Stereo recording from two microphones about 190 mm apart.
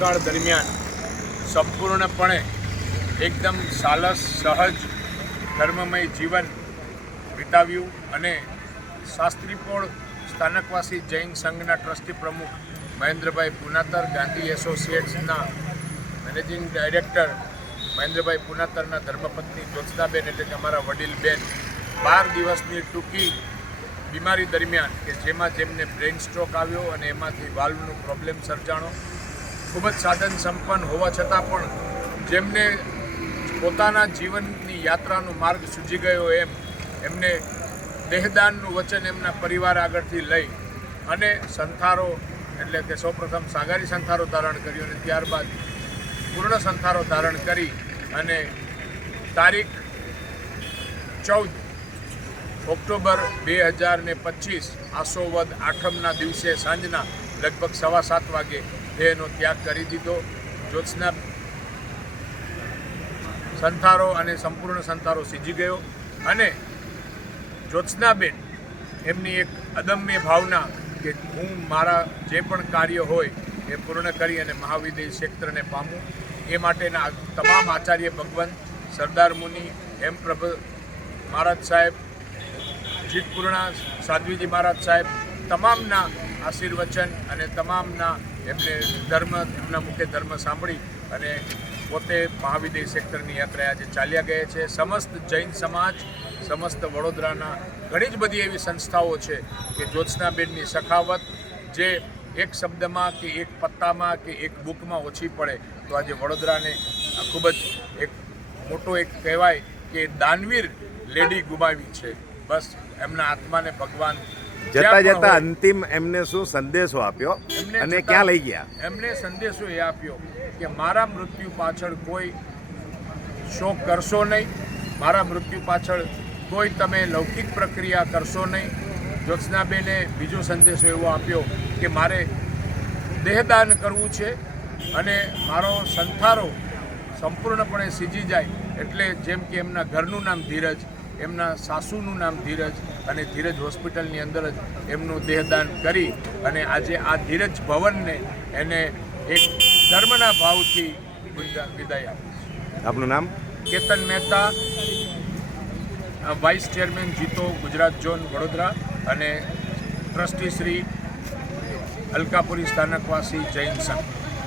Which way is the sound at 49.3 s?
Centre (ahead or behind).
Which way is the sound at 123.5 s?
Centre (ahead or behind).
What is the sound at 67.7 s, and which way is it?
Speech, 5° right (ahead or behind).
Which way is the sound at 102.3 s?
Centre (ahead or behind).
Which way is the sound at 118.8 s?
5° right (ahead or behind).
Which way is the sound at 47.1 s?
5° right (ahead or behind).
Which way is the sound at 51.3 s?
Centre (ahead or behind).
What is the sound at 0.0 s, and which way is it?
Speech, 5° right (ahead or behind).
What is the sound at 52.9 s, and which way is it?
Speech, centre (ahead or behind).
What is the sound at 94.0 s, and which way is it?
A man's voice, 5° right (ahead or behind).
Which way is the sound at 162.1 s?
Centre (ahead or behind).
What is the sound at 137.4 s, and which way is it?
Speech, 5° left (ahead or behind).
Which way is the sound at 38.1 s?
Centre (ahead or behind).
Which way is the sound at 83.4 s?
Centre (ahead or behind).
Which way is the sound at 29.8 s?
5° right (ahead or behind).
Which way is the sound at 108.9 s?
Centre (ahead or behind).